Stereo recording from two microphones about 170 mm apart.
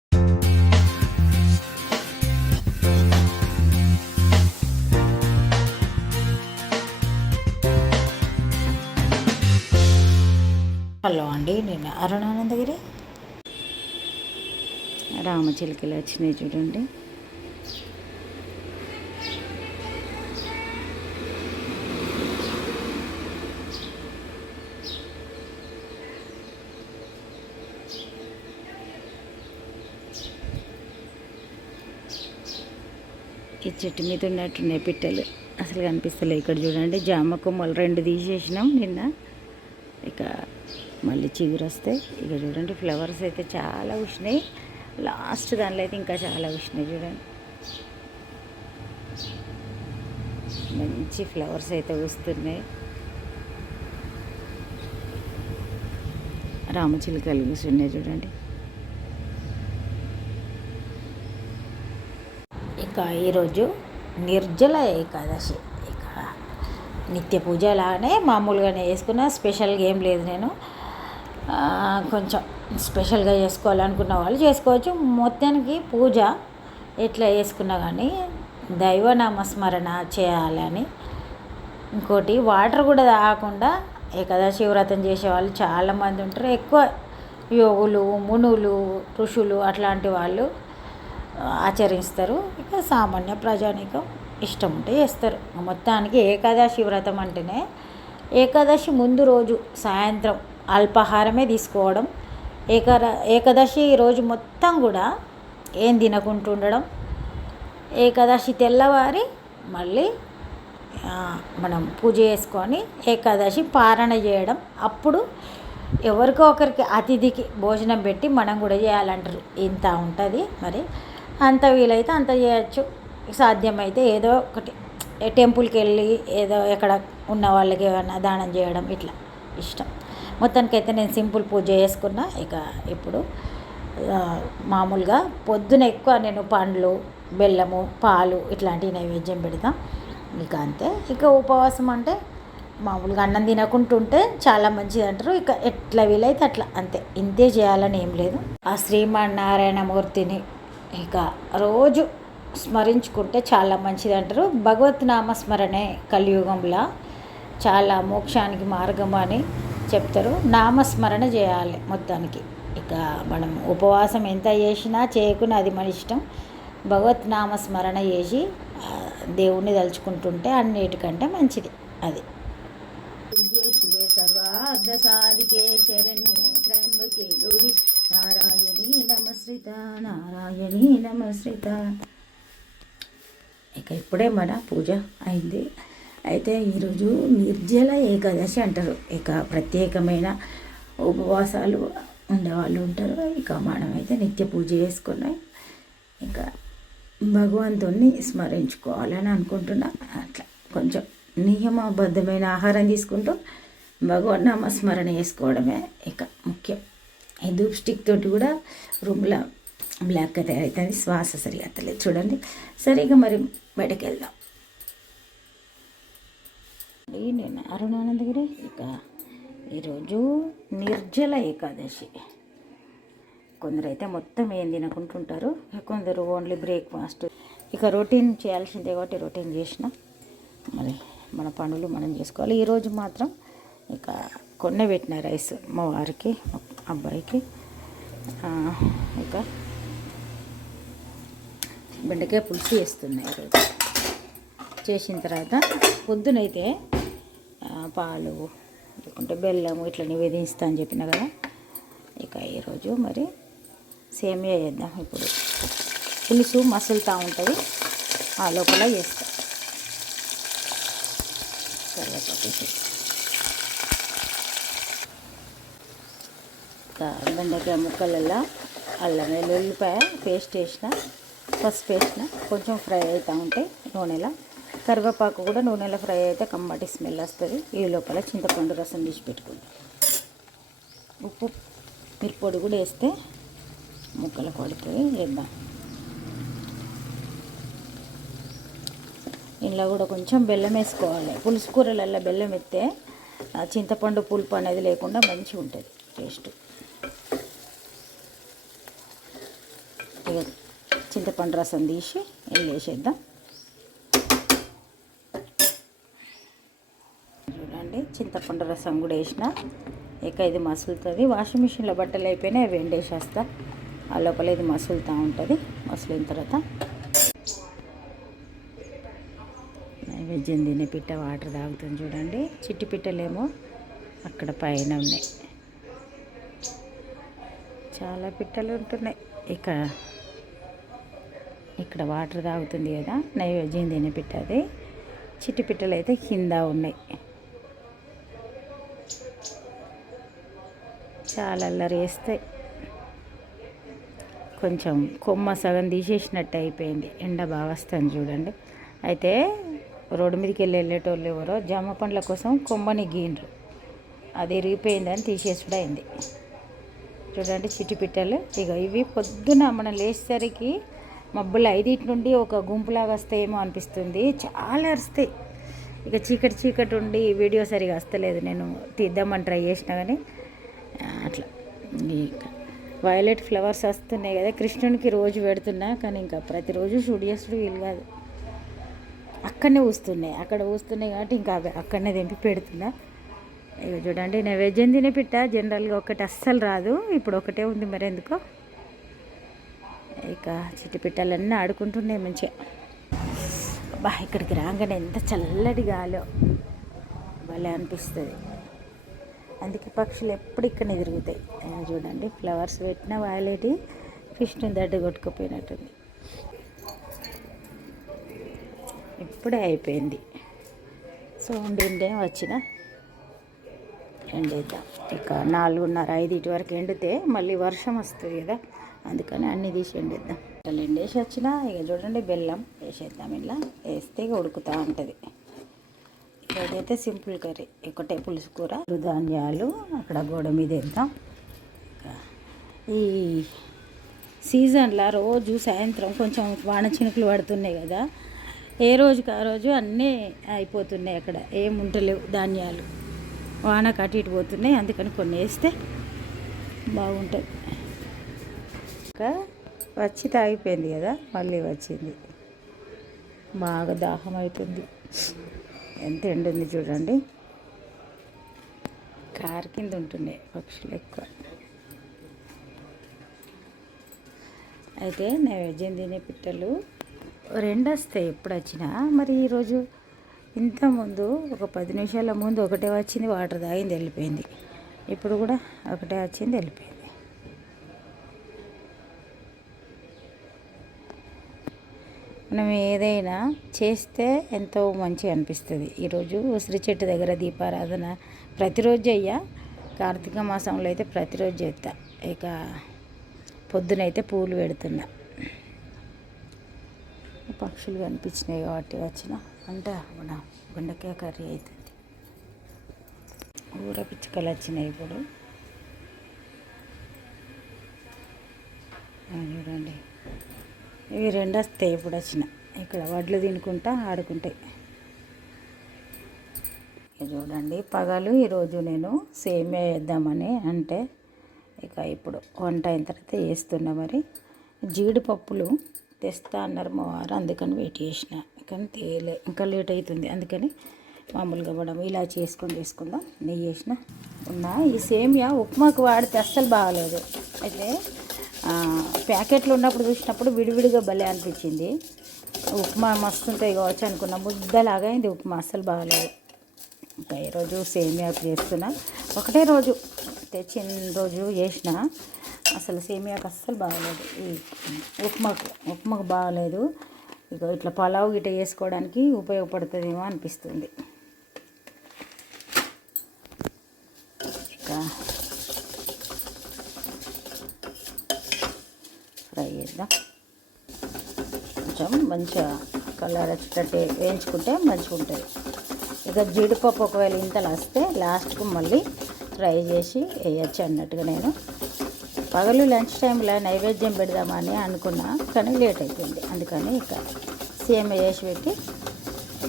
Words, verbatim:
Hello అండి, నేను అరుణానందగిరి. రామచిలుకలు వచ్చినాయి చూడండి. ఈ చెట్టు మీద ఉన్నట్టున్నాయి పిట్టలు, అసలు కనిపిస్తలే. ఇక్కడ చూడండి, జామ కొమ్మలు రెండు తీసేసినాం నిన్న. ఇక మళ్ళీ చిగురు వస్తాయి. ఇక చూడండి, ఫ్లవర్స్ అయితే చాలా వచ్చినాయి. లాస్ట్ దానిలో అయితే ఇంకా చాలా వచ్చినాయి చూడండి. మంచి ఫ్లవర్స్ అయితే వస్తున్నాయి. రామచిలుకలు కూర్చున్నాయి చూడండి. ఇక ఈరోజు నిర్జల ఏకాదశి. ఇక నిత్య పూజ లాగానే మామూలుగానే వేసుకున్న, స్పెషల్గా ఏం లేదు. నేను కొంచెం స్పెషల్గా చేసుకోవాలనుకున్న వాళ్ళు చేసుకోవచ్చు. మొత్తానికి పూజ ఎట్లా వేసుకున్నా కానీ దైవనామస్మరణ చేయాలని. ఇంకోటి, వాటర్ కూడా తాగకుండా ఏకాదశి వ్రతం చేసేవాళ్ళు చాలామంది ఉంటారు. ఎక్కువ యోగులు, మునులు, ఋషులు అట్లాంటి వాళ్ళు ఆచరిస్తారు. ఇక సామాన్య ప్రజానికం ఇష్టం ఉంటే చేస్తారు. మొత్తానికి ఏకాదశి వ్రతం అంటేనే ఏకాదశి ముందు రోజు సాయంత్రం అల్పాహారమే తీసుకోవడం, ఏకాద ఏకాదశి రోజు మొత్తం కూడా ఏం తినకుంటుండడం, ఏకాదశి తెల్లవారి మళ్ళీ మనం పూజ చేసుకొని ఏకాదశి పారణ చేయడం. అప్పుడు ఎవరికో ఒకరికి అతిథికి భోజనం పెట్టి మనం కూడా చేయాలంటారు. ఇంత ఉంటుంది. మరి అంత వీలైతే అంత చేయొచ్చు. సాధ్యమైతే ఏదో ఒకటి టెంపుల్కి వెళ్ళి ఏదో ఎక్కడ ఉన్న వాళ్ళకి ఏమైనా దానం చేయడం, ఇట్లా ఇష్టం. మొత్తానికైతే నేను సింపుల్ పూజ చేసుకున్నా. ఇక ఇప్పుడు మామూలుగా పొద్దున ఎక్కువ నేను పండ్లు, బెల్లము, పాలు ఇట్లాంటివి నైవేద్యం పెడతాం. ఇక అంతే. ఇక ఉపవాసం అంటే మామూలుగా అన్నం తినకుంటుంటే చాలా మంచిది అంటారు. ఇక ఎట్లా వీలైతే అట్లా, అంతే. ఇంతే చేయాలని ఏం లేదు. ఆ శ్రీమన్నారాయణమూర్తిని ఇక రోజు స్మరించుకుంటే చాలా మంచిది అంటారు. భగవత్ నామస్మరణే కలియుగంలో చాలా మోక్షానికి మార్గం అని చెప్తారు. నామస్మరణ చేయాలి మొత్తానికి. ఇక మనం ఉపవాసం ఎంత చేసినా చేయకున్నా అది మన ఇష్టం. భగవత్ నామస్మరణ చేసి దేవుణ్ణి తలుచుకుంటుంటే అన్నిటికంటే మంచిది అది. दुर्गे शिवे सर्वार्थ साधिके शरण्ये त्र्यंबके गौरी नारायणी नमस्कृता నారాయణీ నమస్కృత. ఇక ఇప్పుడే మన పూజ అయింది. అయితే ఈరోజు నిర్జల ఏకాదశి అంటారు. ఇక ప్రత్యేకమైన ఉపవాసాలు ఉండేవాళ్ళు ఉంటారు. ఇక మనమైతే నిత్య పూజ చేసుకున్నాం. ఇంకా భగవంతుణ్ణి స్మరించుకోవాలని అనుకుంటున్నా. అట్లా కొంచెం నియమబద్ధమైన ఆహారం తీసుకుంటూ భగవన్ నామస్మరణ చేసుకోవడమే ఇక ముఖ్యం. ఈ ధూప్ స్టిక్ తోటి కూడా రూమ్లో బ్లాక్గా తయారవుతుంది. శ్వాస సరిగా అత్తలేదు చూడండి. సరిగా మరి బయటకు వెళ్దాం. నేను అరుణానందగిరి. ఇక ఈరోజు నిర్జల ఏకాదశి. కొందరు అయితే మొత్తం ఏం తినకుంటుంటారు, కొందరు ఓన్లీ బ్రేక్ఫాస్ట్. ఇక రొటీన్ చేయాల్సిందే కాబట్టి రొటీన్ చేసిన మరి మన పనులు మనం చేసుకోవాలి. ఈరోజు మాత్రం ఇక కొన్నే పెట్టిన రైస్ మా వారికి అబ్బాయికి. ఇక బెండకాయ పులుసు వేస్తున్నాయి ఈరోజు. చేసిన తర్వాత పొద్దునైతే పాలు లేకుంటే బెల్లము ఇట్లా నివేదిస్తా అని చెప్పిన కదా. ఇక ఈరోజు మరి సేమియా చేద్దాం. ఇప్పుడు పులుసు మసులుతూ ఉంటుంది, ఆ లోపల చేస్తాం. కరివేపాకు బెండకాయ ముక్కలలో అల్లం వెల్లుల్లిపాయ పేస్ట్ వేసిన, పసుపు వేసిన, కొంచెం ఫ్రై అవుతూ ఉంటాయి నూనెలో. కరివేపాకు కూడా నూనెలో ఫ్రై అయితే కమ్మటి స్మెల్ వస్తుంది. ఈ లోపల చింతపండు రసం తీసి పెట్టుకుంటాం. ఉప్పు మిరప్పొడి కూడా వేస్తే ముక్కలు పడుతుంది. వేద్దాం. ఇంట్లో కూడా కొంచెం బెల్లం వేసుకోవాలి. పులుసు కూరలలో బెల్లం వేస్తే చింతపండు పులుపు అనేది లేకుండా మంచిగా ఉంటుంది టేస్ట్. ఇక చింతపండు రసం తీసి ఇందులో వేసేద్దాం. చూడండి చింతపండు రసం కూడా వేసిన, ఇక ఇది మసులుతుంది. వాషింగ్ మిషన్లో బట్టలు అయిపోయినాయి, అవి ఎండేసేస్తా. ఆ లోపల ఇది మసులుతూ ఉంటుంది. మసులిన తర్వాత నైవేద్యం తినే పిట్ట వాటర్ తాగుతుంది చూడండి. చిట్టి పిట్టలేమో అక్కడ పైన ఉన్నాయి, చాలా పిట్టలు ఉంటున్నాయి. ఇక ఇక్కడ వాటర్ తాగుతుంది కదా, నైవేద్యం తినే పిట్ట అది. చిట్టి పిట్టలు అయితే కింద ఉన్నాయి. చాలా అల్లరి వేస్తాయి. కొంచెం కొమ్మ సగం తీసేసినట్టు అయిపోయింది, ఎండ బాగా వస్తుంది చూడండి. అయితే రోడ్డు మీదకి వెళ్ళి వెళ్ళేటోళ్ళు ఎవరో జామ పండ్ల కోసం కొమ్మని గీండ్రు, అది ఇరిగిపోయిందని తీసేసుడు అయింది చూడండి. చిట్టి పిట్టలు ఇక ఇవి పొద్దున మనం లేచేసరికి మబ్బులు ఐదింటి నుండి ఒక గుంపులాగా వస్తాయేమో అనిపిస్తుంది, చాలా అరుస్తాయి. ఇక చీకటి చీకటి ఉండి వీడియో సరిగా వస్తలేదు, నేను తీద్దామని ట్రై చేసినా కానీ అట్లా. ఇక వైలెట్ ఫ్లవర్స్ వస్తున్నాయి కదా, కృష్ణునికి రోజు పెడుతున్నా కానీ ఇంకా ప్రతిరోజు షూట్ చేసుడు వీలు కాదు. అక్కడనే ఊస్తున్నాయి, అక్కడ ఊస్తున్నాయి కాబట్టి ఇంకా అక్కడనే తెంపి పెడుతున్నా. ఇక చూడండి నైవేద్యం తినే పిట్ట జనరల్గా ఒకటి అస్సలు రాదు, ఇప్పుడు ఒకటే ఉంది మరి ఎందుకో. ఇక చిట్టి పిట్టలన్నీ ఆడుకుంటున్నాయి మంచిగా. బా ఇక్కడికి రాగానే ఎంత చల్లటి గాలో భలే అనిపిస్తుంది. అందుకే పక్షులు ఎప్పుడు ఇక్కడనే తిరుగుతాయి. చూడండి ఫ్లవర్స్ పెట్టిన వైలెట్ కృష్ణుని దడ్డ కొట్టుకుపోయినట్టుంది. ఇప్పుడే అయిపోయింది, సౌండ్ ఉండే వచ్చిన ఎండేద్దాం. ఇక నాలుగున్నర ఐదు ఇటు వరకు ఎండితే మళ్ళీ వర్షం వస్తుంది కదా, అందుకని అన్నీ తీసి ఎండేద్దాం. ఇట్లా ఎండేసి వచ్చిన ఇక చూడండి బెల్లం వేసేద్దాం. ఇలా వేస్తే ఇక ఉడుకుతూ ఉంటుంది. ఇదైతే సింపుల్ కర్రీ, ఒకటే పులుసు కూర. ధాన్యాలు అక్కడ గోడ మీద వేద్దాం. ఈ సీజన్లో రోజు సాయంత్రం కొంచెం వాన చినుకులు పడుతున్నాయి కదా, ఏ రోజుకి ఆ రోజు అన్నీ అయిపోతున్నాయి. అక్కడ ఏం ఉండలేవు ధాన్యాలు, వాన కట్టి ఇటు పోతున్నాయి. అందుకని కొన్ని వేస్తే బాగుంటుంది. ఇంకా వచ్చి తాగిపోయింది కదా, మళ్ళీ వచ్చింది. బాగా దాహం అవుతుంది. ఎంత ఎండుంది చూడండి. కారు కింద ఉంటుండే పక్షులు ఎక్కువ. అయితే నైవేద్యం తినే పిట్టలు రెండు వస్తాయి ఎప్పుడు వచ్చినా. మరి ఈరోజు ఇంత ముందు ఒక పది నిమిషాల ముందు ఒకటే వచ్చింది, వాటర్ తాగింది వెళ్ళిపోయింది. ఇప్పుడు కూడా ఒకటే వచ్చింది వెళ్ళిపోయింది. మనం ఏదైనా చేస్తే ఎంతో మంచిగా అనిపిస్తుంది. ఈరోజు ఉసిరి చెట్టు దగ్గర దీపారాధన ప్రతిరోజు అయ్యా, కార్తీక మాసంలో అయితే ప్రతిరోజు చేస్తా. ఇక పొద్దునైతే పూలు పెడుతున్నా. పక్షులు కనిపించినాయి కాబట్టి వచ్చిన అంటే మన బెండకాయ కర్రీ అవుతుంది. ఊర పిచ్చుకలు వచ్చినాయి ఇప్పుడు చూడండి. ఇవి రెండు వస్తాయి ఇప్పుడు వచ్చిన. ఇక్కడ వడ్లు తినుకుంటా ఆడుకుంటాయి. చూడండి పగలు ఈరోజు నేను సేమియా వేద్దామని అంటే ఇక ఇప్పుడు వంట అయిన తర్వాత వేస్తున్నా. మరి జీడిపప్పులు తెస్తా అన్నారు మా వారు, అందుకని వెయిట్ చేసిన. కానీ తేలే, ఇంకా లేట్ అవుతుంది. అందుకని మామూలుగా మనం ఇలా చేసుకొని చేసుకుందాం. నెయ్యి వేసిన ఉన్నా. ఈ సేమియా ఉప్మాకు వాడితే అస్సలు బాగలేదు. అయితే ప్యాకెట్లు ఉన్నప్పుడు చూసినప్పుడు విడివిడిగా భలే అనిపించింది. ఉప్మా మస్తు ఉంటాయి కావచ్చు అనుకున్నా, ముద్దలాగా అయింది ఉప్మా, అస్సలు బాగలేదు. ఇంకా ఈరోజు సేమియా చేస్తున్నా. ఒకటే రోజు తెచ్చిన రోజు చేసిన, అసలు సేమియాకు అస్సలు బాగలేదు. ఈ ఉప్మాకు ఉప్మాకు బాగలేదు. ఇక ఇట్లా పలావ్ గిట్ట చేసుకోవడానికి ఉపయోగపడుతుందేమో అనిపిస్తుంది. ఇక ఫ్రై చేద్దాం. కొంచెం మంచిగా కలర్ వచ్చేటట్టు వేయించుకుంటే మంచిగా ఉంటుంది. ఇక జీడిపప్పు ఒకవేళ ఇంతలో వస్తే లాస్ట్కు మళ్ళీ ఫ్రై చేసి వేయచ్చు అన్నట్టుగా నేను పగలు లంచ్ టైంలో నైవేద్యం పెడదామని అనుకున్నా, కానీ లేట్ అయిపోయింది. అందుకని ఇక సేమియా వేసి పెట్టి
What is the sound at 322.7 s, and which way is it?
A woman's voice, 5° right (ahead or behind).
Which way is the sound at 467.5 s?
10° right (ahead or behind).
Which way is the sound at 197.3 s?
15° right (ahead or behind).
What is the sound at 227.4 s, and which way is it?
Speech, 25° right (ahead or behind).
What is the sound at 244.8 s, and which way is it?
Speech, 25° right (ahead or behind).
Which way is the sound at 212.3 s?
10° right (ahead or behind).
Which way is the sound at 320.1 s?
10° right (ahead or behind).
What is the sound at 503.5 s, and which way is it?
A woman's voice, 15° right (ahead or behind).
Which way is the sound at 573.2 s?
20° right (ahead or behind).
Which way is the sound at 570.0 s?
5° right (ahead or behind).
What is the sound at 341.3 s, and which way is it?
A woman's voice, 10° right (ahead or behind).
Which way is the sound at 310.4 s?
10° right (ahead or behind).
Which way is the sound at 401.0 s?
20° right (ahead or behind).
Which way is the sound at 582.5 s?
20° right (ahead or behind).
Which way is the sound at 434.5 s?
40° right (ahead or behind).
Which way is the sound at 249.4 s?
15° left (ahead or behind).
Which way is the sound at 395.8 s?
5° left (ahead or behind).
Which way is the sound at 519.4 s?
20° right (ahead or behind).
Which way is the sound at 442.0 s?
30° right (ahead or behind).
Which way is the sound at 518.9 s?
15° right (ahead or behind).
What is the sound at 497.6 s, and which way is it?
Speech, 25° right (ahead or behind).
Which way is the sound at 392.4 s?
25° right (ahead or behind).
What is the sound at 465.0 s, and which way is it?
Speech, 35° right (ahead or behind).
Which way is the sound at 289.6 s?
30° right (ahead or behind).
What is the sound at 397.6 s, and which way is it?
Speech, 10° right (ahead or behind).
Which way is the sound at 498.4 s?
10° right (ahead or behind).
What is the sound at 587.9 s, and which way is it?
Speech, 20° right (ahead or behind).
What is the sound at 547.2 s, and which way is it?
Speech, 15° right (ahead or behind).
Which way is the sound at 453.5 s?
20° right (ahead or behind).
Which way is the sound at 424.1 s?
15° right (ahead or behind).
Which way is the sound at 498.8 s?
5° left (ahead or behind).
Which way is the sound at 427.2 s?
10° right (ahead or behind).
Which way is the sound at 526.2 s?
5° right (ahead or behind).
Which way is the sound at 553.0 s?
10° left (ahead or behind).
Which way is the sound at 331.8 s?
10° right (ahead or behind).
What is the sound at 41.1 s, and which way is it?
Speech, 25° right (ahead or behind).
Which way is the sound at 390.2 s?
10° right (ahead or behind).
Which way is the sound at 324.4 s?
5° right (ahead or behind).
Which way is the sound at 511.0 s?
15° right (ahead or behind).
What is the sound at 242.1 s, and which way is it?
Speech, 20° right (ahead or behind).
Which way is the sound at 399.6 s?
15° right (ahead or behind).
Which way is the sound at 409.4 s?
10° right (ahead or behind).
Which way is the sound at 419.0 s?
20° right (ahead or behind).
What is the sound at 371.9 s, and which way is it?
A woman's voice, 20° right (ahead or behind).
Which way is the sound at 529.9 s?
50° right (ahead or behind).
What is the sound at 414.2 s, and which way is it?
A woman's voice, 20° right (ahead or behind).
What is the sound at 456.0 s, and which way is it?
A woman's voice, 15° right (ahead or behind).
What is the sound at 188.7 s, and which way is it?
Speech, 10° right (ahead or behind).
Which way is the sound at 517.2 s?
10° right (ahead or behind).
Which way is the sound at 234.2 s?
25° right (ahead or behind).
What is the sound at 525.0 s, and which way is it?
Speech, 25° right (ahead or behind).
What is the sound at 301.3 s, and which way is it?
Stir, 20° right (ahead or behind).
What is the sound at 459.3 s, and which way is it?
A woman's voice, 10° right (ahead or behind).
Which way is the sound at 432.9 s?
20° right (ahead or behind).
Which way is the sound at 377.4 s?
20° right (ahead or behind).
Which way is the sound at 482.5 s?
10° right (ahead or behind).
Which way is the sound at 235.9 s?
15° right (ahead or behind).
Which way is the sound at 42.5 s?
5° right (ahead or behind).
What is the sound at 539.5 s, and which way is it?
A woman's voice, 20° right (ahead or behind).